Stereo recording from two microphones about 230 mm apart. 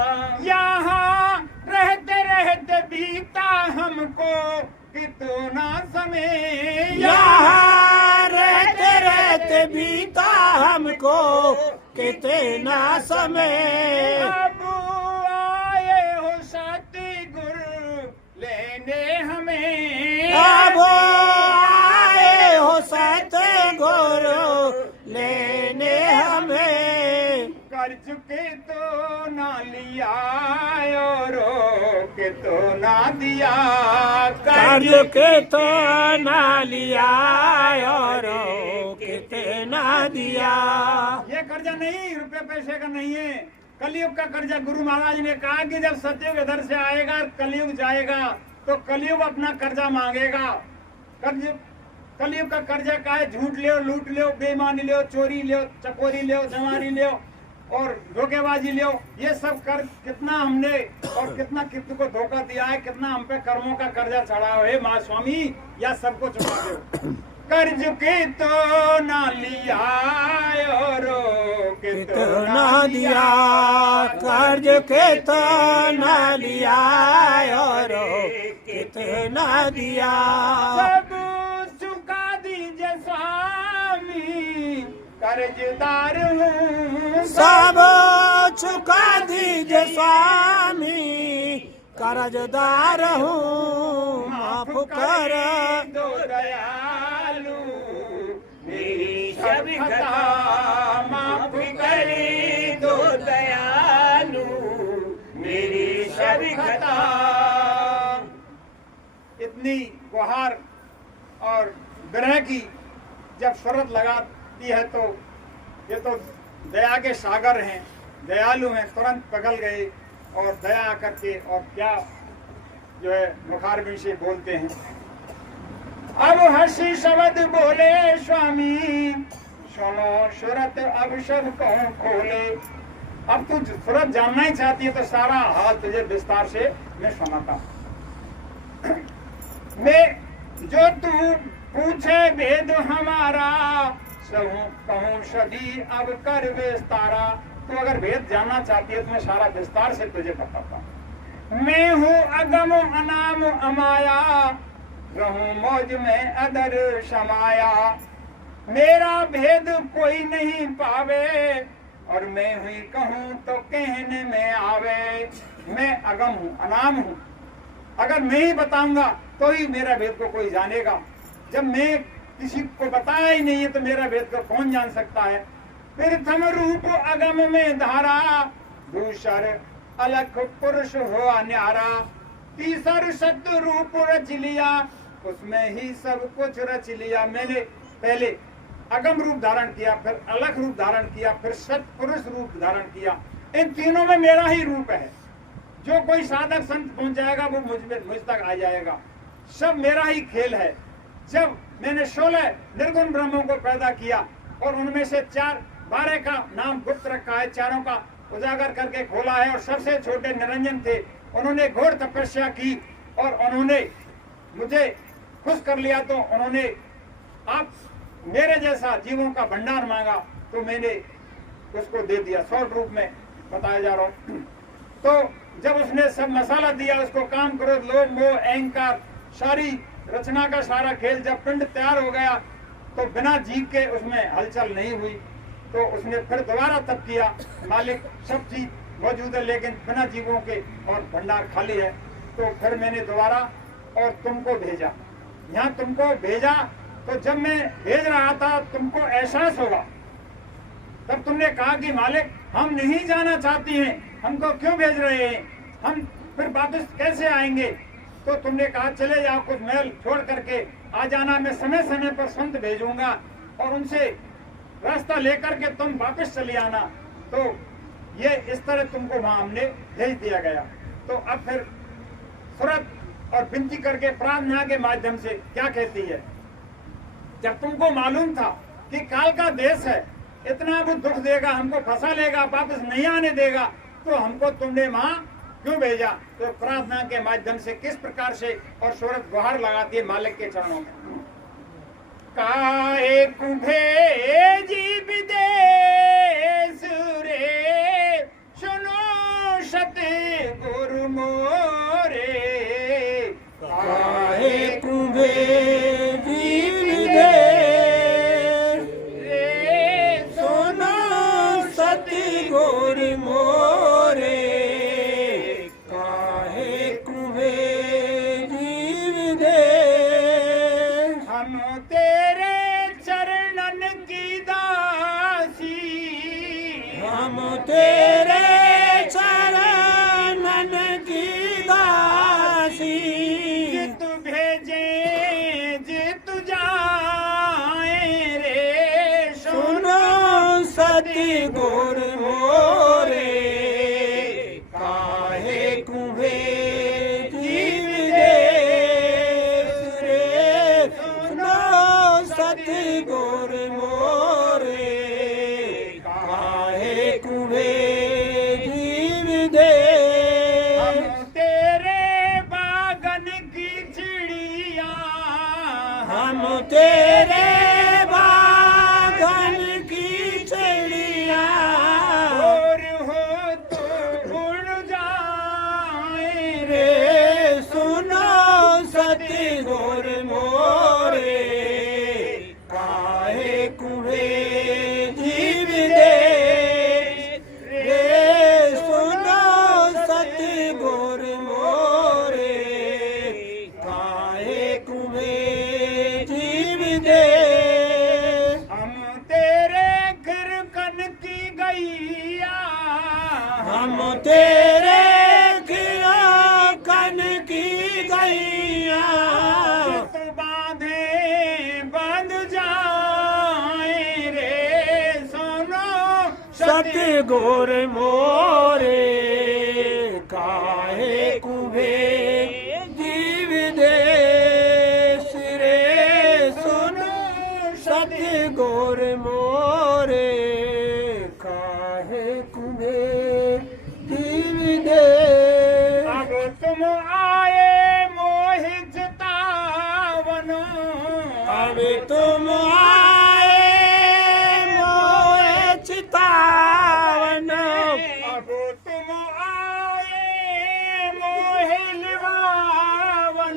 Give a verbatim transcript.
यहाँ रहते रहते बीता हमको कितना समय, यहाँ रहते रहते बीता हमको कितना समय। अब आए हो सतगुरु लेने हमें, अब आए हो सतगुरु लेने हमें। कर चुके तो ना लिया और के तो ना दिया, कर चुके तो ना लिया और के तो ना दिया। ये कर्जा नहीं रुपए पैसे का नहीं है, कलयुग का कर्जा। गुरु महाराज ने कहा कि जब सतयुग इधर से आएगा कलयुग जाएगा तो कलयुग अपना कर्जा मांगेगा। कलयुग का कर्जा का है, झूठ ले लूट ले बेईमानी ले चोरी ले चकोरी ले जवारी ले और धोखेबाजी ले, ये सब कर कितना हमने और कितना कितने को धोखा दिया है, कितना हम पे कर्मों का कर्जा चढ़ा है। माँ स्वामी या सबको चुका दो। कर्ज के तो ना लिया और के तो ना दिया, कर्ज के तो ना लिया और के तो ना दिया। सब चुका दीजिए स्वामी कर्जदार हूँ, सब चुका दीजिए स्वामी कर्जदार हूँ। माफ कर दो दयालु मेरी सब खता, माफ कर दो दयालु मेरी सब खता। इतनी गुहार और विरह की जब शरत लगाती है तो ये तो दया के सागर हैं, दयालु हैं, तुरंत पिघल गए और दया करके और क्या जो है मुखार में से बोलते हैं। अब हंसी शब्द बोले स्वामी सुनो सूरत अब सब कहूँ खोले। अब तू सूरत जानना ही चाहती है तो सारा हाल तुझे विस्तार से मैं सुनाता हूँ। मैं जो तू पूछे भेद हमारा सहूँ कहूँ सदी अब कर विस्तारा। तो अगर भेद जानना चाहती है तो मैं सारा विस्तार से तुझे बताता हूँ। मैं हूँ अगम अनाम अमाया रहूं मौज में अदर समाया। मेरा भेद कोई नहीं पावे और मैं हुई कहूँ तो कहने में आवे। मैं अगम हूँ अनाम हूँ, अगर मैं ही बताऊंगा तो ही मेरा भेद को कोई जानेगा। जब मैं किसी को बताया ही नहीं है तो मेरा भेद को कौन जान सकता है। प्रथम रूप अगम में धारा, दूसर अलख पुरुष हो न्यारा, तीसर सत्य रूप रच लिया उसमें ही सब कुछ रच लिया। मैंने पहले अगम रूप धारण किया, फिर अलख रूप धारण किया, फिर सत्य पुरुष रूप धारण किया। इन तीनों में मेरा ही रूप है। जो कोई साधक संत पहुंच जाएगा वो मुझ में मुझ तक आ जाएगा। सब मेरा ही खेल है। जब मैंने सोलह निर्गुण ब्रह्मों को पैदा किया और उनमें से चार बारह का नाम गुप्त रखा है, चारों का उजागर करके खोला है। और सबसे छोटे निरंजन थे, उन्होंने घोर तपस्या की और उन्होंने मुझे खुश कर लिया। तो उन्होंने आप मेरे जैसा जीवों का भंडार मांगा तो मैंने उसको दे दिया। शॉर्ट रूप में बताया जा रहा हूँ। तो जब उसने सब मसाला दिया, उसको काम क्रोध लोभ मोह अहंकार सारी रचना का सारा खेल, जब पिंड तैयार हो गया तो बिना जीव के उसमें हलचल नहीं हुई। तो उसने फिर दोबारा तब किया, मालिक सब चीज मौजूद है लेकिन बिना जीवों के और भंडार खाली है। तो फिर मैंने दोबारा और तुमको भेजा। यहाँ तुमको भेजा तो जब मैं भेज रहा था तुमको एहसास होगा, तब तुमने कहा कि मालिक हम नहीं जाना चाहती हैं, हमको क्यों भेज रहे हैं, हम फिर वापस कैसे आएंगे। तो तुमने कहा चले जाओ, कुछ महल छोड़ करके आ जाना, मैं समय समय पर संत भेजूंगा और उनसे रास्ता लेकर के तुम वापस चले आना। तो ये इस तरह तुमको वहां हमने भेज दिया गया। तो अब फिर सूरत और विनती करके प्रार्थना के माध्यम से क्या कहती है, जब तुमको मालूम था कि काल का देश है, इतना वो दुख देगा, हमको फंसा लेगा, वापस नहीं आने देगा, तो हमको तुमने वहां क्यों भेजा। तो प्रार्थना के माध्यम से किस प्रकार से और सूरत गुहार लगाती है मालिक के चरणों में। काहे को भेजी विदेश रे, सुनो सते गुरु मोरे, काहे को भेजी विदेश रे, सुनो सते गुरु मोरे, काहे को भेजी विदेश। हम तेरे चरणन की दासी, हम तेरे चरणन की दासी, जित भेजे जित जाए रे, सुनो सती गुरु मोरे, काहे को भेजी विदेश रे, सुनो सती गुरु मोरे, काहे को भेजी विदेश। हम तेरे बागन की चिड़िया, हम तेरे बागन की चिड़िया, और हो तो उड़ जाए रे, सुनो सती गुरु मोरे, काहे को भेजी विदेश रे, सुनो सती गुरु मोरे, काहे को भेजी विदेश। हम तेरे खिरकन की गैया, हम तेरे खिरकन की गैया, तो बांधे बंध जाए रे, सुनो सती गुरु मोरे, काहे को भेजी विदेश रे, सुनो सती गुरु मोरे, काहे को भेजी विदेश। अब तुम आए मोहित तावनो, अब तुम आए मोहित तावनो, अब तुम आए मोहित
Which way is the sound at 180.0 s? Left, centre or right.
Centre.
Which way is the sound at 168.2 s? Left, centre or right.
Centre.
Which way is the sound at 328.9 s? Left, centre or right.
Left.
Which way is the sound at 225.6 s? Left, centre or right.
Centre.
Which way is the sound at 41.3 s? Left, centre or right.
Centre.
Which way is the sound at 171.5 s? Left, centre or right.
Centre.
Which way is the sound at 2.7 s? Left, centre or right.
Centre.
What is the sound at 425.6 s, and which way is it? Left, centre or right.
Male singing, right.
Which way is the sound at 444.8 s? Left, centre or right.
Centre.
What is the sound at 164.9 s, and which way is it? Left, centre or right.
A man's voice, left.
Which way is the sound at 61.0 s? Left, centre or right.
Centre.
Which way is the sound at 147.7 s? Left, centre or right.
Left.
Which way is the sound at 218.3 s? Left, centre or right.
Centre.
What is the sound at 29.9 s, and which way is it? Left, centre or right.
Music, centre.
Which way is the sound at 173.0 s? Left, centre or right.
Centre.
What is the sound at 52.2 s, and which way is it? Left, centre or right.
A man's voice, centre.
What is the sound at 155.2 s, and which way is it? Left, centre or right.
A man's voice, left.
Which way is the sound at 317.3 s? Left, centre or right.
Left.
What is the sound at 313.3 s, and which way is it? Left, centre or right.
Music, left.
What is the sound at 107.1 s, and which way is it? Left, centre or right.
Music, left.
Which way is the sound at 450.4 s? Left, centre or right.
Right.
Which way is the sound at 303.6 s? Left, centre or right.
Left.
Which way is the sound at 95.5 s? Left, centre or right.
Centre.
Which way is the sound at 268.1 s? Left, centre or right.
Centre.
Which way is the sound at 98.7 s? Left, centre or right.
Left.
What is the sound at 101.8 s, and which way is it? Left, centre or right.
Chant, left.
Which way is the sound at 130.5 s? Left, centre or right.
Centre.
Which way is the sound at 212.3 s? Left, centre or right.
Centre.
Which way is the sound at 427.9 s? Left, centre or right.
Centre.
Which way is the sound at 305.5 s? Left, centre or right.
Left.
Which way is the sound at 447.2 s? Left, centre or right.
Centre.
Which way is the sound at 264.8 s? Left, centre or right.
Centre.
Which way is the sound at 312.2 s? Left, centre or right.
Left.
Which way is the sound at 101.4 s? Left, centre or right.
Left.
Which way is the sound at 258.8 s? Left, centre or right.
Centre.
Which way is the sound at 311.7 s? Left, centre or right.
Left.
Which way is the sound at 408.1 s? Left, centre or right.
Left.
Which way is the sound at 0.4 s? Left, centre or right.
Centre.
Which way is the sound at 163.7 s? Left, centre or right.
Centre.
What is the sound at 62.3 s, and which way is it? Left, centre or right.
A man's voice, centre.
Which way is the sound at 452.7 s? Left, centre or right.
Left.